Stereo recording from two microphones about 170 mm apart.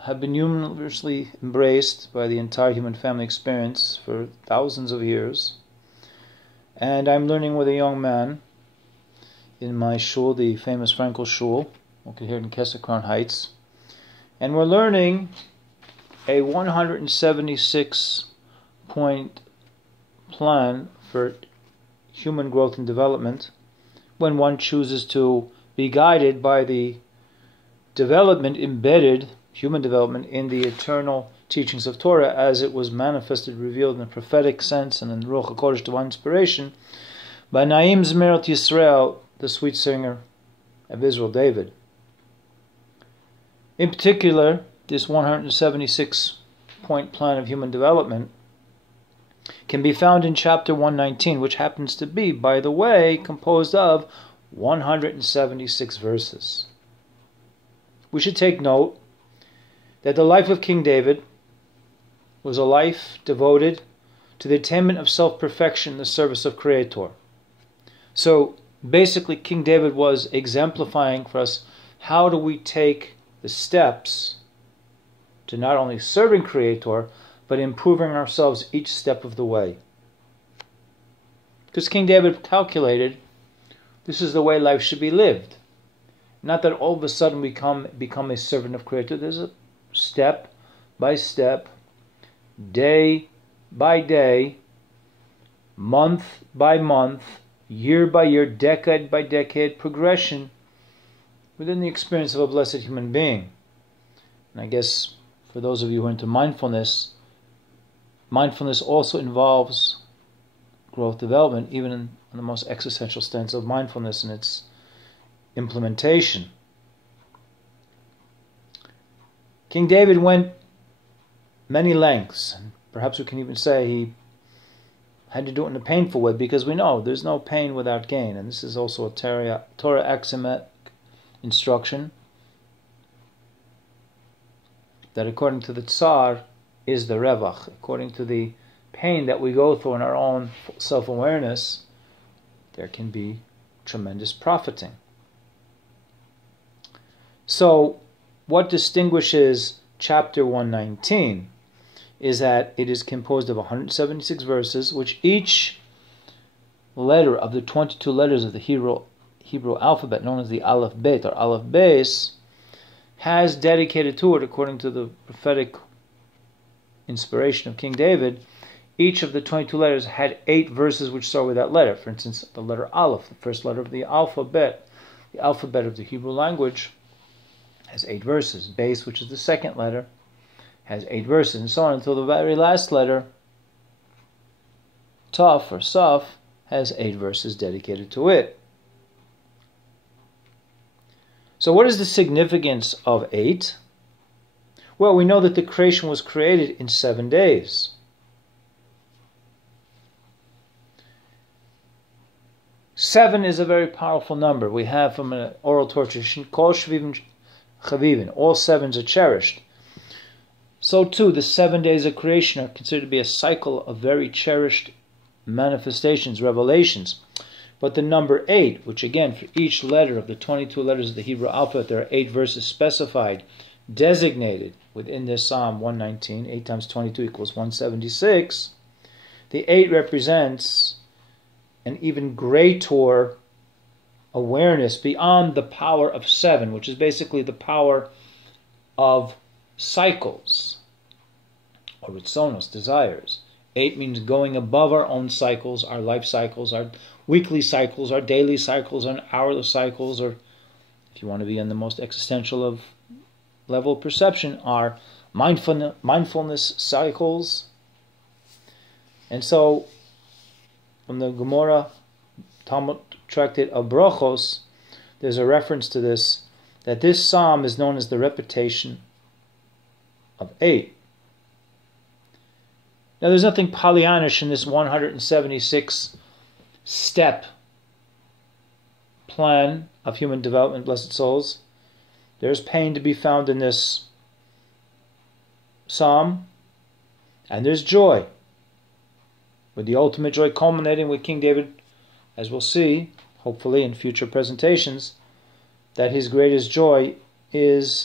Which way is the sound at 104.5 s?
25° left (ahead or behind).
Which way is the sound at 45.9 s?
20° left (ahead or behind).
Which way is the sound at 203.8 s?
30° left (ahead or behind).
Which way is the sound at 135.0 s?
25° left (ahead or behind).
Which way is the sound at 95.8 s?
20° left (ahead or behind).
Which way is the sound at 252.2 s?
35° left (ahead or behind).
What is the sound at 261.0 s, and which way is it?
Speech, 25° left (ahead or behind).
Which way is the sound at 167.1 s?
20° left (ahead or behind).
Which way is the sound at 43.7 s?
25° left (ahead or behind).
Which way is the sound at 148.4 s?
25° left (ahead or behind).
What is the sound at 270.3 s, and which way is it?
Speech, 25° left (ahead or behind).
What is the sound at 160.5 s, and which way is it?
Speech, 30° left (ahead or behind).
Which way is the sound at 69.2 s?
30° left (ahead or behind).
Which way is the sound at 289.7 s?
25° left (ahead or behind).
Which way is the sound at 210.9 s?
30° left (ahead or behind).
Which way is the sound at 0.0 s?
30° left (ahead or behind).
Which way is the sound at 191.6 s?
25° left (ahead or behind).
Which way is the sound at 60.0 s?
20° left (ahead or behind).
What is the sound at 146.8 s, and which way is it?
Clicking, 25° left (ahead or behind).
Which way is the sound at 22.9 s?
25° left (ahead or behind).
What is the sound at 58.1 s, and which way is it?
Speech, 25° left (ahead or behind).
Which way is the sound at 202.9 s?
20° left (ahead or behind).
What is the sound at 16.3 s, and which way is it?
Speech, 20° left (ahead or behind).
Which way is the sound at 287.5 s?
25° left (ahead or behind).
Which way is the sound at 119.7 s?
25° left (ahead or behind).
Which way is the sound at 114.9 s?
25° left (ahead or behind).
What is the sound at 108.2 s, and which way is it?
Speech, 30° left (ahead or behind).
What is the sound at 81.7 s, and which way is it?
Speech, 25° left (ahead or behind).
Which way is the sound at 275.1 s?
25° left (ahead or behind).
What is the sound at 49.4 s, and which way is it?
Speech, 25° left (ahead or behind).